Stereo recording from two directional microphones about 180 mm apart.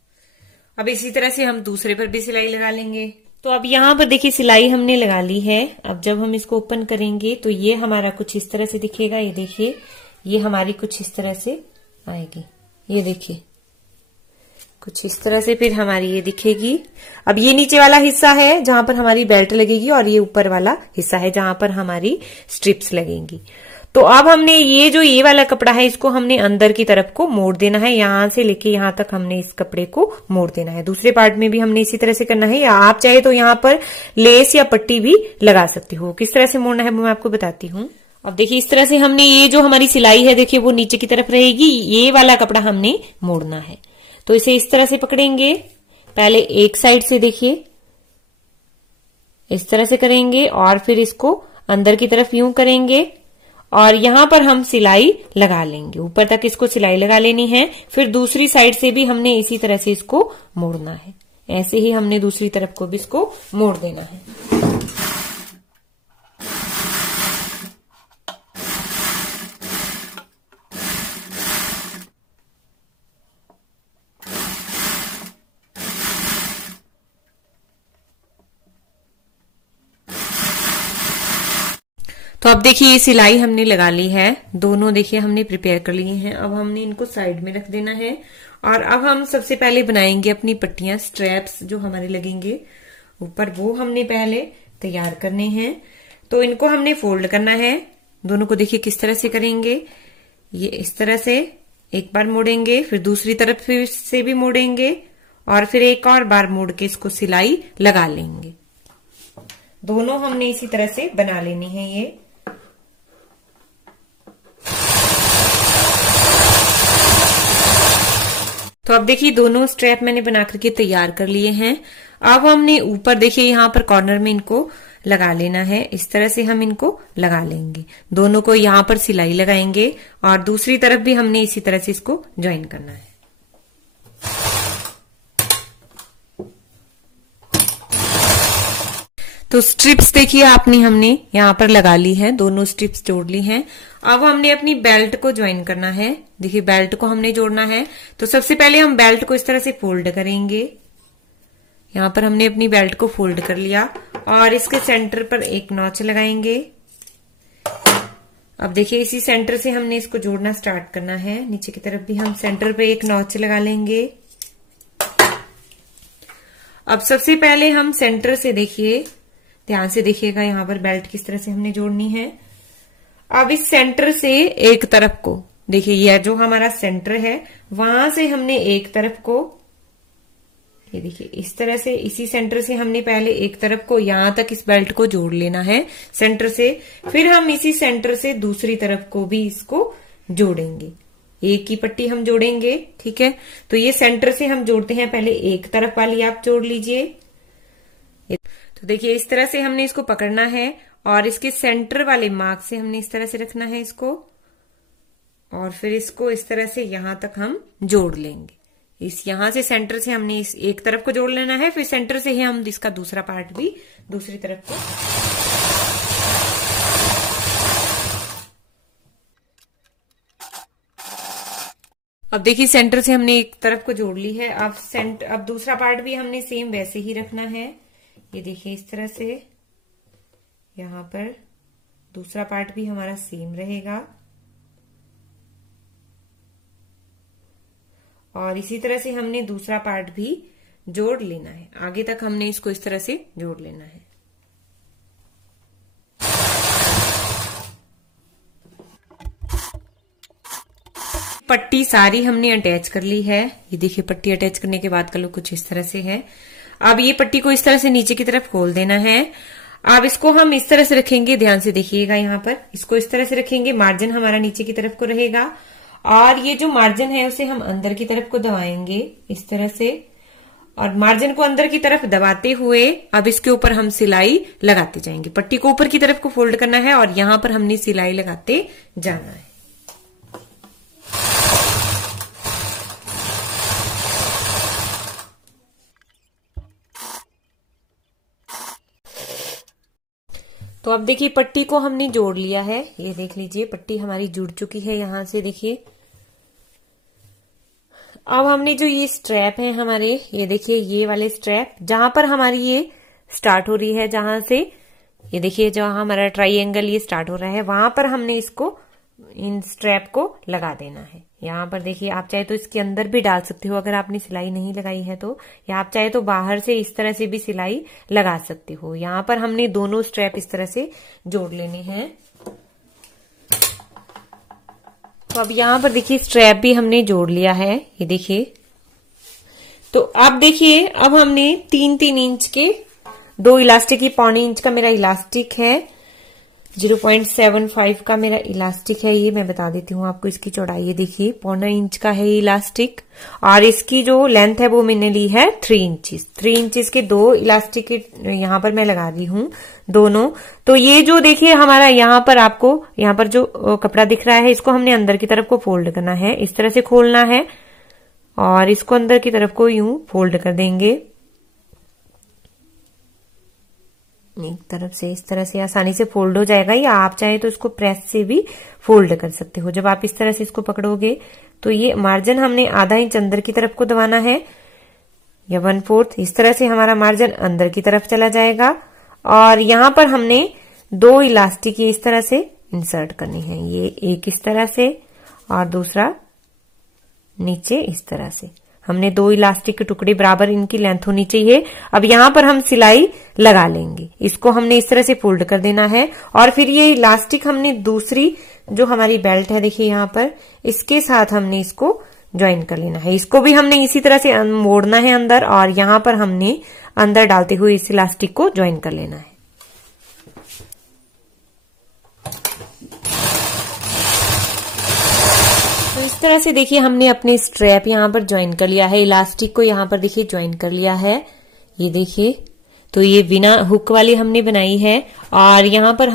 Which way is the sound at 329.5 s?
30° left (ahead or behind).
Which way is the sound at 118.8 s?
65° left (ahead or behind).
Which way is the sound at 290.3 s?
25° left (ahead or behind).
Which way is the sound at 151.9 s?
65° left (ahead or behind).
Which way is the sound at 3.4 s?
40° left (ahead or behind).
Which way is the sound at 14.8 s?
15° left (ahead or behind).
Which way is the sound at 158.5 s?
65° left (ahead or behind).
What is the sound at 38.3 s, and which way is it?
A woman's voice, 30° left (ahead or behind).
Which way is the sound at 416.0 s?
25° left (ahead or behind).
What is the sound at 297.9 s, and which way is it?
A woman's voice, 25° left (ahead or behind).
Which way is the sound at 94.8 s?
50° left (ahead or behind).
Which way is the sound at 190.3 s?
50° left (ahead or behind).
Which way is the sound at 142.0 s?
55° left (ahead or behind).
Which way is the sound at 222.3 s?
70° left (ahead or behind).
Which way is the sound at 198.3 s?
70° left (ahead or behind).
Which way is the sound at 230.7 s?
45° left (ahead or behind).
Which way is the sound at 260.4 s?
45° left (ahead or behind).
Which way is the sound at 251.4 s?
70° left (ahead or behind).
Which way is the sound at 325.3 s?
20° left (ahead or behind).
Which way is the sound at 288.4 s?
Centre (ahead or behind).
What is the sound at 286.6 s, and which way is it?
Rub, centre (ahead or behind).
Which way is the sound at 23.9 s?
10° left (ahead or behind).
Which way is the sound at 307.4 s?
15° left (ahead or behind).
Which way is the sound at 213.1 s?
70° left (ahead or behind).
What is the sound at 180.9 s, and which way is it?
Speech, 45° left (ahead or behind).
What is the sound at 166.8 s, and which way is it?
A woman's voice, 65° left (ahead or behind).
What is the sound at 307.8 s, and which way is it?
A woman's voice, 15° left (ahead or behind).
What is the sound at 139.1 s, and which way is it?
Speech, 70° left (ahead or behind).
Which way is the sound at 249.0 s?
Centre (ahead or behind).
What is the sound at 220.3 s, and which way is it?
Machine gun, centre (ahead or behind).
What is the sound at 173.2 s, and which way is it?
A woman's voice, 50° left (ahead or behind).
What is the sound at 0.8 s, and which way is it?
A woman's voice, 65° left (ahead or behind).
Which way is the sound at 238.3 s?
45° left (ahead or behind).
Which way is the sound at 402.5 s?
20° left (ahead or behind).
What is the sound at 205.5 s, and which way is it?
A woman's voice, 65° left (ahead or behind).